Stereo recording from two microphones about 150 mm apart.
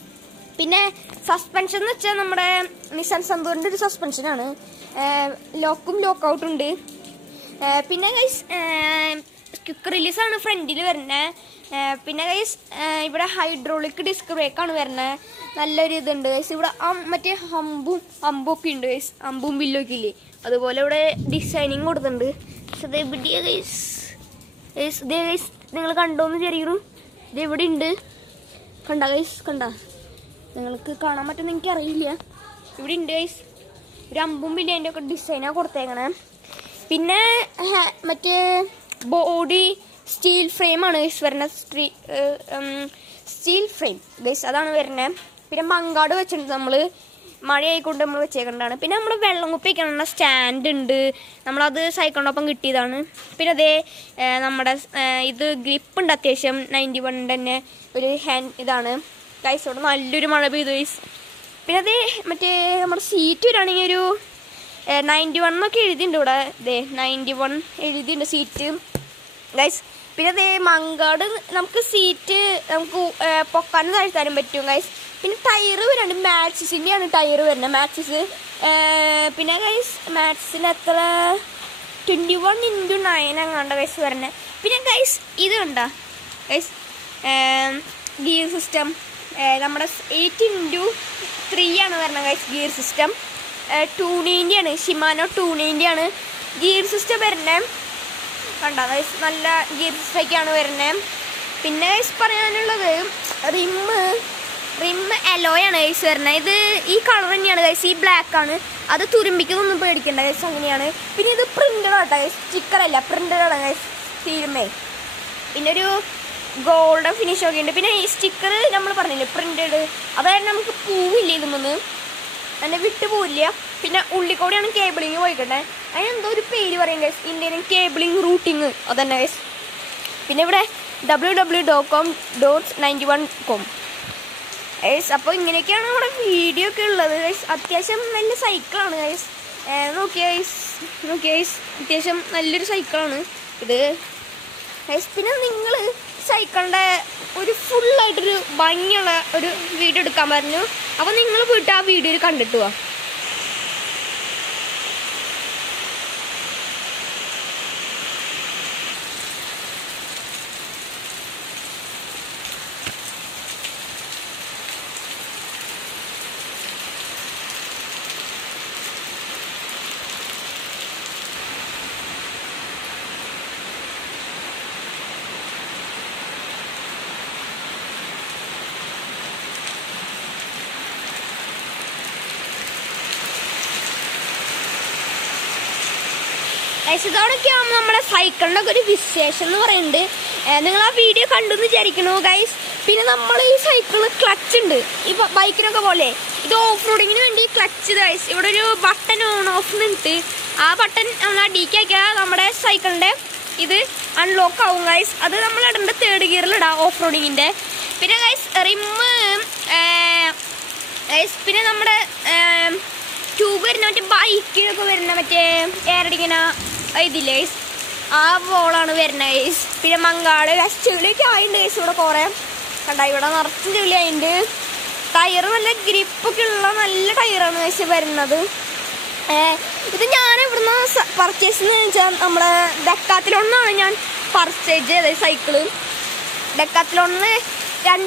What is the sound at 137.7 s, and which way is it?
Speech, 15° right (ahead or behind).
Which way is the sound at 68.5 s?
15° right (ahead or behind).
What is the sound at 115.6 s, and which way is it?
Speech, 10° left (ahead or behind).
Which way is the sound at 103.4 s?
25° right (ahead or behind).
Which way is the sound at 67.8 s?
25° right (ahead or behind).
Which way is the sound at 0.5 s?
30° right (ahead or behind).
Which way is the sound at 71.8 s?
35° right (ahead or behind).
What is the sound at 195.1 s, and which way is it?
Speech, 40° right (ahead or behind).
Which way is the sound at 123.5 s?
5° left (ahead or behind).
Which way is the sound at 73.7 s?
20° right (ahead or behind).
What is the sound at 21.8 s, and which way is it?
A woman's voice, 15° right (ahead or behind).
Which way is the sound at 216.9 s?
Centre (ahead or behind).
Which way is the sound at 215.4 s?
5° left (ahead or behind).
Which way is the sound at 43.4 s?
20° right (ahead or behind).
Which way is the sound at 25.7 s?
10° right (ahead or behind).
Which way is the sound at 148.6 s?
5° left (ahead or behind).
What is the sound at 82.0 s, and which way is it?
Speech, 40° right (ahead or behind).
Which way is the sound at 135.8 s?
Centre (ahead or behind).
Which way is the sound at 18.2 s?
10° right (ahead or behind).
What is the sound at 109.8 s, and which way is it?
Speech, 15° right (ahead or behind).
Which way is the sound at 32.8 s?
5° right (ahead or behind).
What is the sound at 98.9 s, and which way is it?
Speech, 5° right (ahead or behind).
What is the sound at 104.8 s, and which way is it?
Speech, 5° right (ahead or behind).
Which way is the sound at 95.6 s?
5° right (ahead or behind).